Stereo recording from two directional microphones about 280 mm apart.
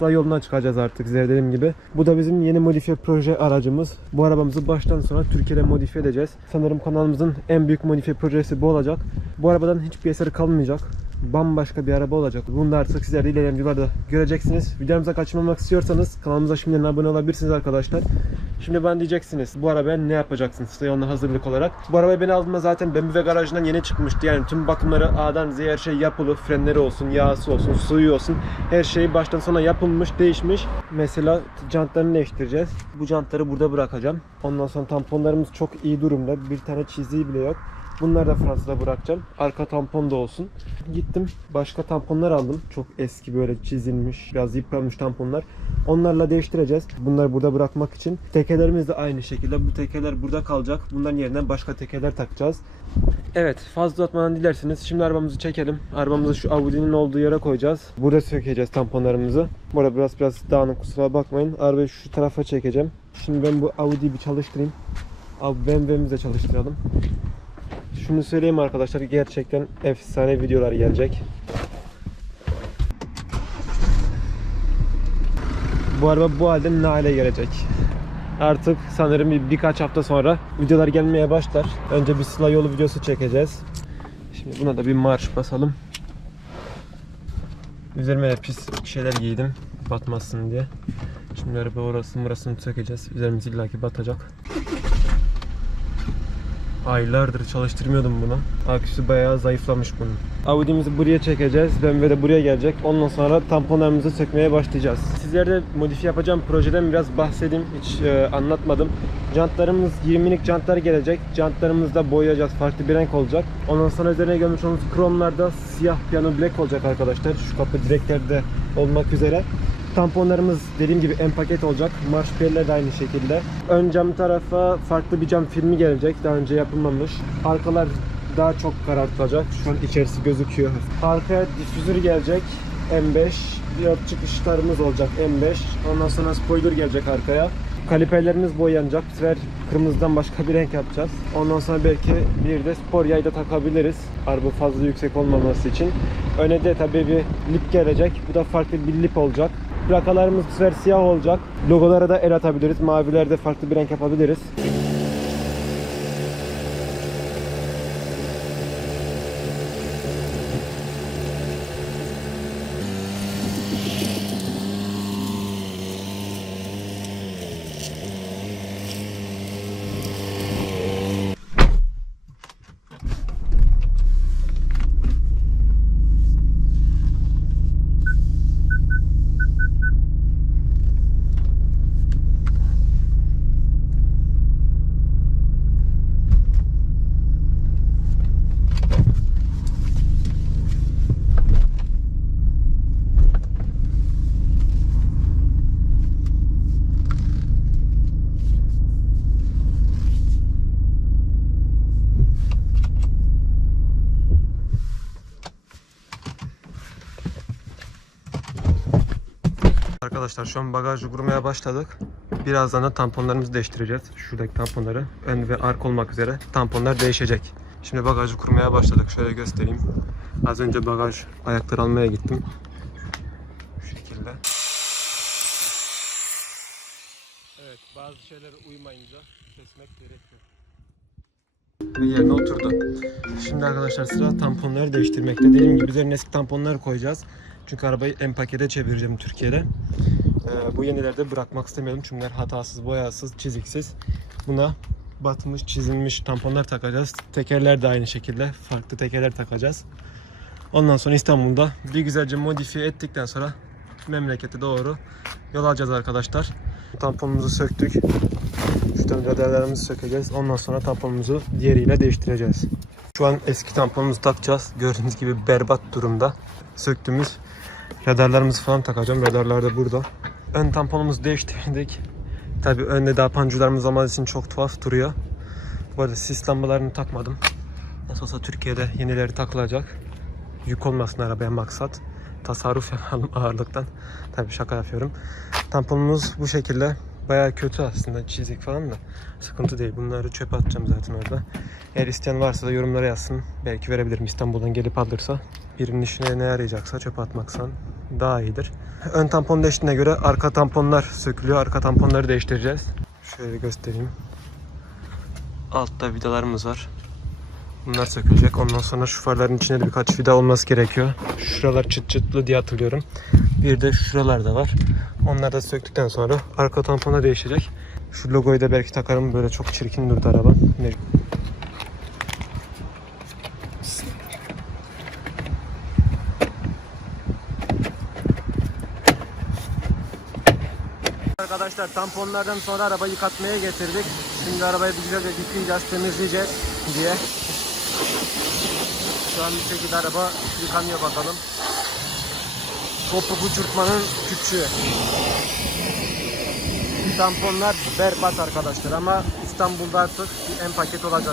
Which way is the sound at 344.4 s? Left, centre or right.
Centre.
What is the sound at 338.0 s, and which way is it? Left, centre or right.
Hiss, right.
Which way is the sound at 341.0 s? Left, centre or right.
Right.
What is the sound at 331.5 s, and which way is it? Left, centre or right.
Speech, centre.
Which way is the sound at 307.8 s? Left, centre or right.
Centre.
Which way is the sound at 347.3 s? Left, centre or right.
Right.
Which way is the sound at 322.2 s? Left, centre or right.
Centre.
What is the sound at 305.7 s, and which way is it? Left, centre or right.
Speech, centre.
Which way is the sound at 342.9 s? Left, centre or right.
Right.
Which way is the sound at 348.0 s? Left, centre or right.
Centre.